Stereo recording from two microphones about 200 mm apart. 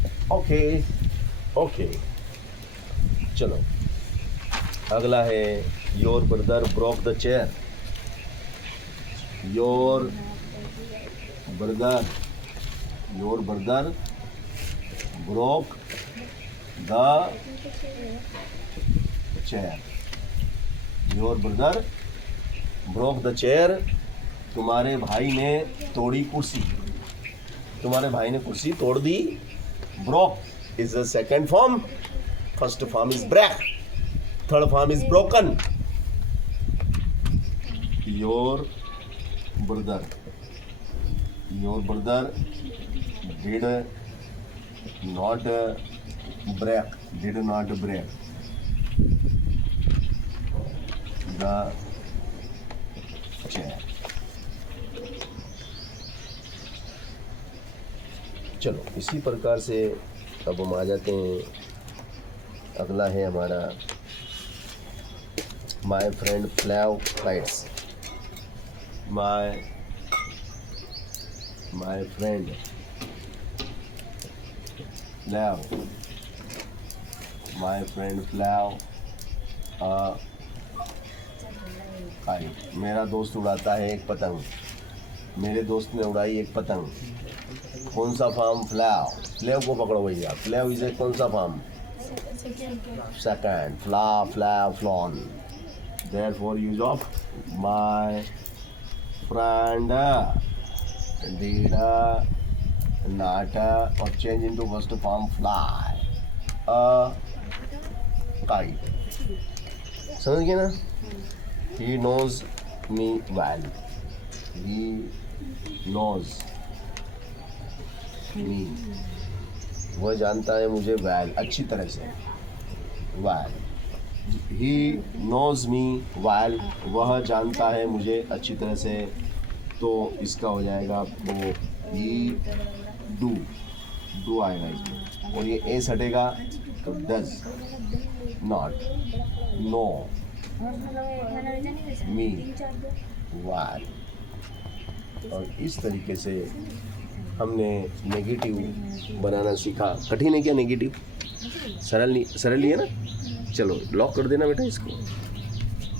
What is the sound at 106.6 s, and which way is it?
Speech, 15° right (ahead or behind).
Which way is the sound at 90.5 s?
25° right (ahead or behind).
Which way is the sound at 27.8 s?
30° right (ahead or behind).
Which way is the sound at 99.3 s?
20° right (ahead or behind).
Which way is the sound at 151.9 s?
45° right (ahead or behind).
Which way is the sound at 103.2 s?
20° right (ahead or behind).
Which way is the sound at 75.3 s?
20° right (ahead or behind).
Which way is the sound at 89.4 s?
30° right (ahead or behind).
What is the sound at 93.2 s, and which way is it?
Speech, 25° right (ahead or behind).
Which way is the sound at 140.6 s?
55° right (ahead or behind).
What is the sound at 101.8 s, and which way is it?
Speech, 25° right (ahead or behind).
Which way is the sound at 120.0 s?
30° right (ahead or behind).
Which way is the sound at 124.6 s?
20° right (ahead or behind).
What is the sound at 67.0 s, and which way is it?
Speech, 50° right (ahead or behind).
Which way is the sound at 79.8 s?
15° right (ahead or behind).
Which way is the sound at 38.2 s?
25° right (ahead or behind).